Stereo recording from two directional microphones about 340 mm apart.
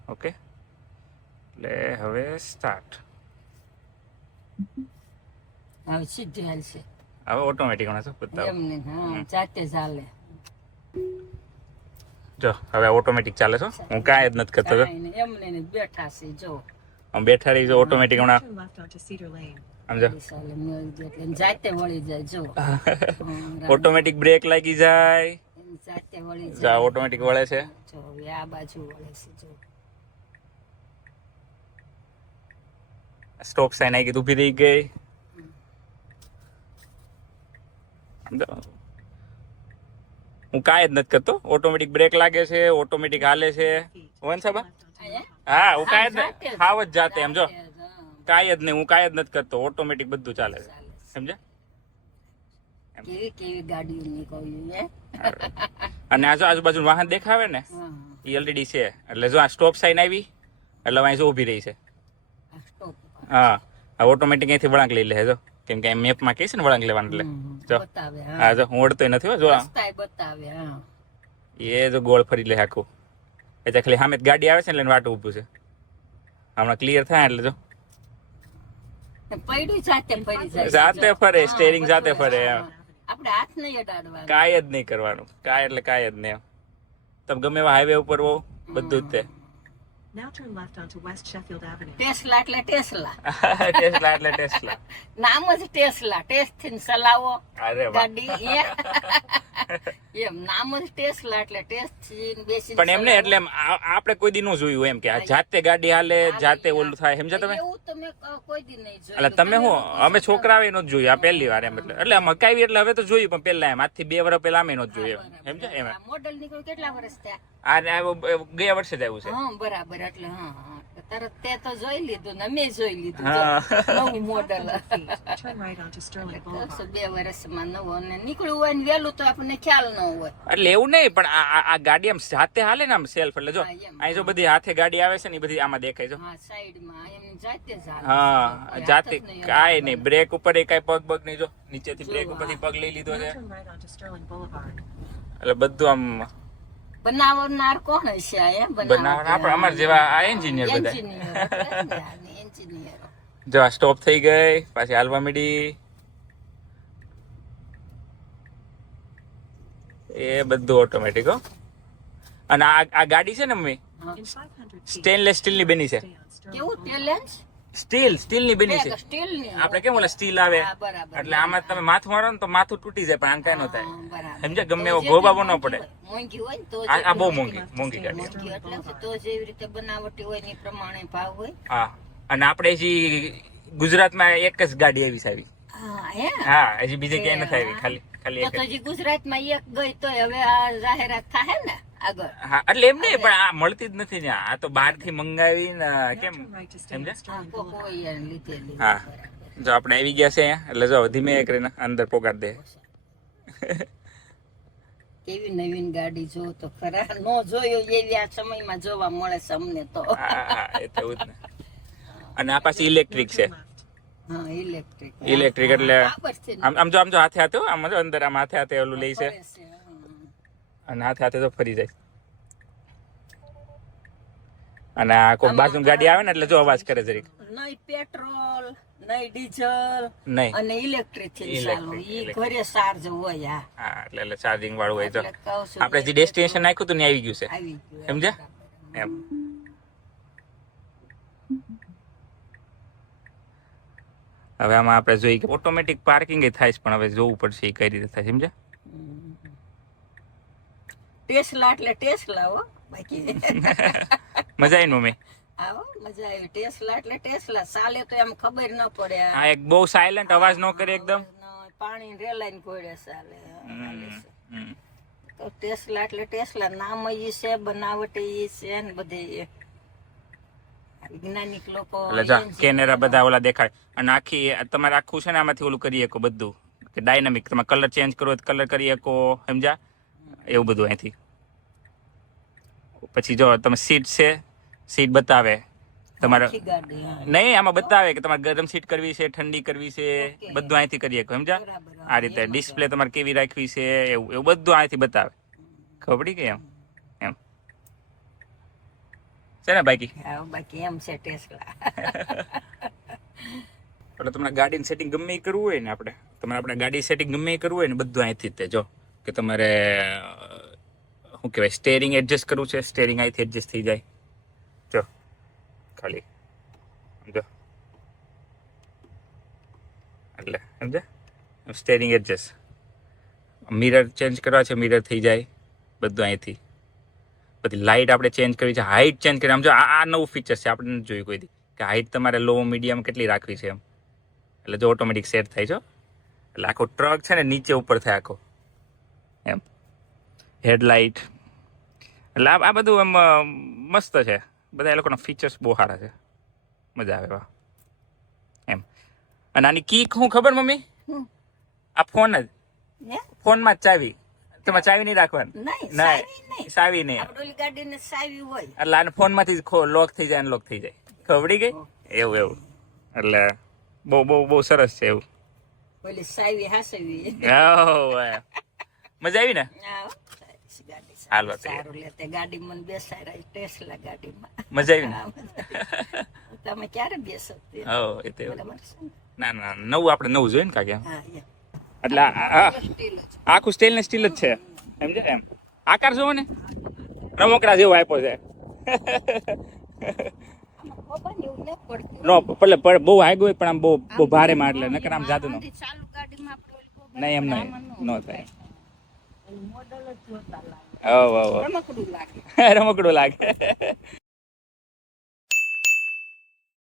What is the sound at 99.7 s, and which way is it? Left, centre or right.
Speech, centre.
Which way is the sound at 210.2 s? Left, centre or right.
Centre.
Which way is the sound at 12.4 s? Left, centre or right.
Centre.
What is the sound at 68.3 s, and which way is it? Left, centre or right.
Speech, right.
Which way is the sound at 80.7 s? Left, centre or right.
Centre.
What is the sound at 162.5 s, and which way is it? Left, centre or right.
Speech, centre.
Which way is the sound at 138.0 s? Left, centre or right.
Right.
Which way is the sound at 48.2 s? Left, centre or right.
Centre.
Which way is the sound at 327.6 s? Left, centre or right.
Centre.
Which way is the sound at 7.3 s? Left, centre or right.
Right.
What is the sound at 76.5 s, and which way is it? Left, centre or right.
Speech, right.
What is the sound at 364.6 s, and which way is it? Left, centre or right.
Speech, right.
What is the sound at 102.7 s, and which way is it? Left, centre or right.
Speech, centre.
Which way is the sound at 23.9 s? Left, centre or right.
Right.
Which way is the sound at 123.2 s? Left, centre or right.
Centre.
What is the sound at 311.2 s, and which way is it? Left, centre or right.
Speech, centre.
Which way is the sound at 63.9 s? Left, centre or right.
Right.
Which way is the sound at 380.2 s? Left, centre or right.
Centre.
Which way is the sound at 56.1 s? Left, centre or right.
Right.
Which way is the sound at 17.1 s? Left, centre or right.
Right.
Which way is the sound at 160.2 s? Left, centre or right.
Centre.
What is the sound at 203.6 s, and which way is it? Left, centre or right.
Speech, centre.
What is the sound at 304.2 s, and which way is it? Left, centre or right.
Speech, centre.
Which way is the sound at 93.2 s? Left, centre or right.
Centre.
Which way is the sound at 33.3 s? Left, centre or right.
Centre.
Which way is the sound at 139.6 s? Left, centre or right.
Right.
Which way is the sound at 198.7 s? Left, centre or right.
Centre.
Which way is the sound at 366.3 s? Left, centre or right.
Left.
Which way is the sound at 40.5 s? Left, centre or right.
Right.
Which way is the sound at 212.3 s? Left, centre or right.
Centre.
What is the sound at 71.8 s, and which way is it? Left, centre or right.
Speech, right.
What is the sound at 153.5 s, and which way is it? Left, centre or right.
Speech, centre.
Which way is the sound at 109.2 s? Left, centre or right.
Right.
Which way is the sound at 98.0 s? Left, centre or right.
Centre.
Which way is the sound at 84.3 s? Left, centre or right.
Right.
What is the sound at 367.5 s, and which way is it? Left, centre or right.
Speech, right.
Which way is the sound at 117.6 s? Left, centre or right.
Centre.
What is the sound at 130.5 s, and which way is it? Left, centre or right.
Speech, right.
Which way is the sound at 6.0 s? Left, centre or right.
Left.